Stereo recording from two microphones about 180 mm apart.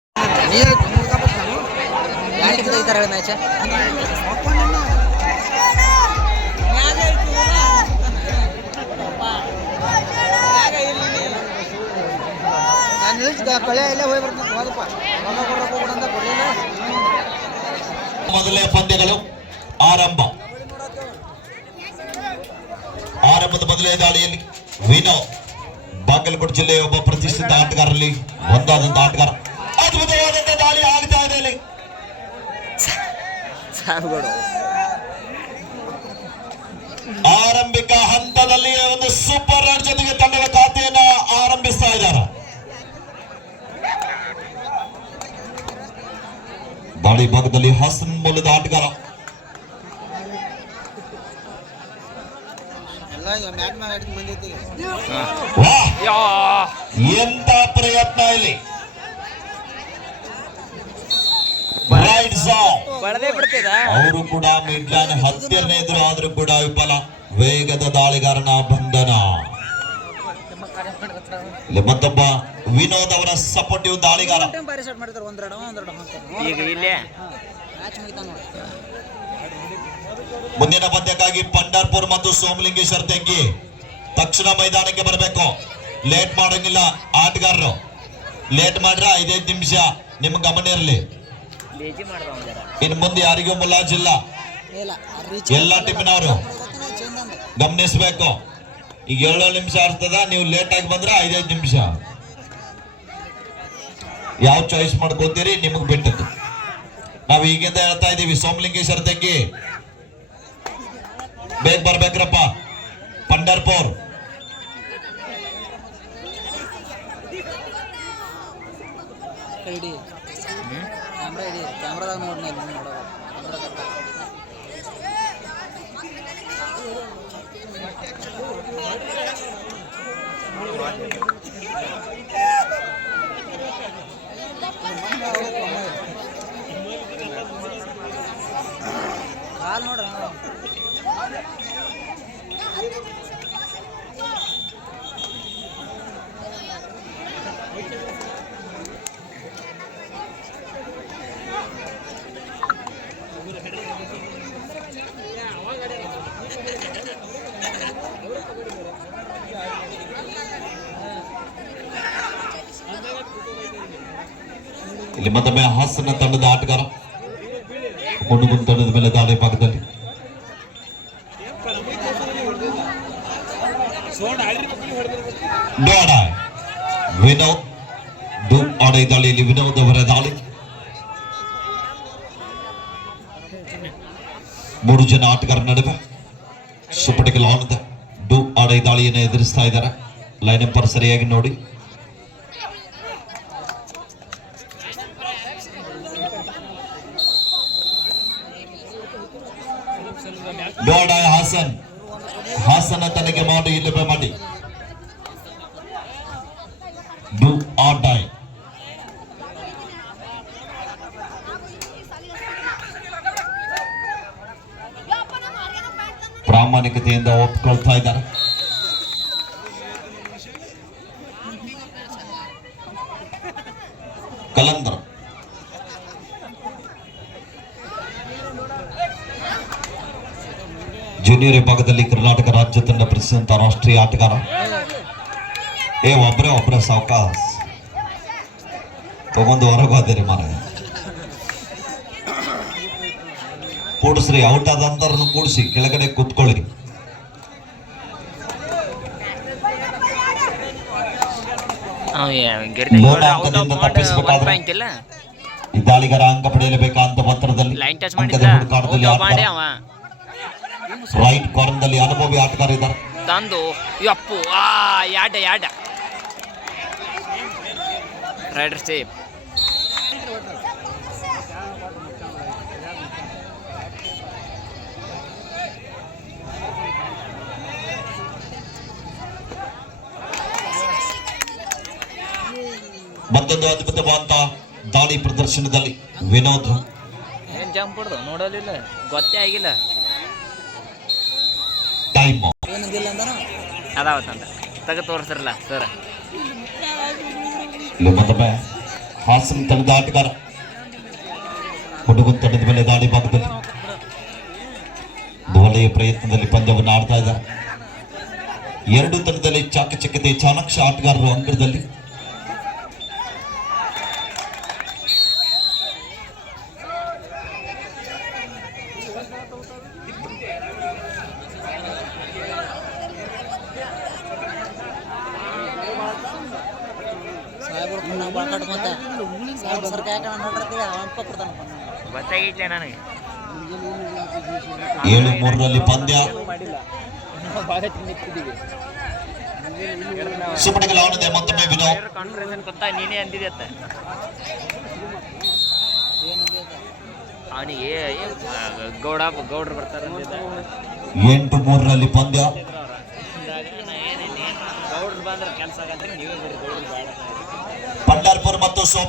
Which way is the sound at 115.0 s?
65° right (ahead or behind).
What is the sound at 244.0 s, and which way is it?
A man's voice, 75° right (ahead or behind).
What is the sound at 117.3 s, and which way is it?
Chatter, 65° right (ahead or behind).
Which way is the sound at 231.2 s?
75° right (ahead or behind).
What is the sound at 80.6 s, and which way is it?
Speech, 75° right (ahead or behind).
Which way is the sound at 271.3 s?
50° left (ahead or behind).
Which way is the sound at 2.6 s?
40° right (ahead or behind).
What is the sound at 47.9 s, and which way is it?
Music, 70° right (ahead or behind).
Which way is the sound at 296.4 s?
45° right (ahead or behind).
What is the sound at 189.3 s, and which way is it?
A man's voice, 80° right.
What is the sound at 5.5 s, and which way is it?
Music, 25° left (ahead or behind).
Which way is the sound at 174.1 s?
55° right (ahead or behind).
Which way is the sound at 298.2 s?
50° right (ahead or behind).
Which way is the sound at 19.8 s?
65° right (ahead or behind).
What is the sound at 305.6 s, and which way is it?
A man's voice, 75° right (ahead or behind).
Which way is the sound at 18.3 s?
65° right (ahead or behind).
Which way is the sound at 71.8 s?
75° right (ahead or behind).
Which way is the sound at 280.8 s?
60° right (ahead or behind).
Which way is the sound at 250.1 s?
45° left (ahead or behind).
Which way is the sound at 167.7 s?
65° right (ahead or behind).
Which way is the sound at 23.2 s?
90° right.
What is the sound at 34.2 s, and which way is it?
Speech, 45° right (ahead or behind).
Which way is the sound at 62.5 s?
70° right (ahead or behind).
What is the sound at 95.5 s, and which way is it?
Speech, 70° right (ahead or behind).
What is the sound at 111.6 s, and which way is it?
A man's voice, 65° right (ahead or behind).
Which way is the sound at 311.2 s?
70° right (ahead or behind).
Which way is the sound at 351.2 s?
40° right (ahead or behind).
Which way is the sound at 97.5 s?
70° right (ahead or behind).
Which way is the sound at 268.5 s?
5° right (ahead or behind).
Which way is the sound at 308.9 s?
75° right (ahead or behind).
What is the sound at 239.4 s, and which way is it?
A man's voice, 75° right (ahead or behind).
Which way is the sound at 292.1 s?
70° right (ahead or behind).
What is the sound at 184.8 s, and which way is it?
A man's voice, 80° right.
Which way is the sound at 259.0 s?
25° right (ahead or behind).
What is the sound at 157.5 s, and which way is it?
Chatter, 60° right (ahead or behind).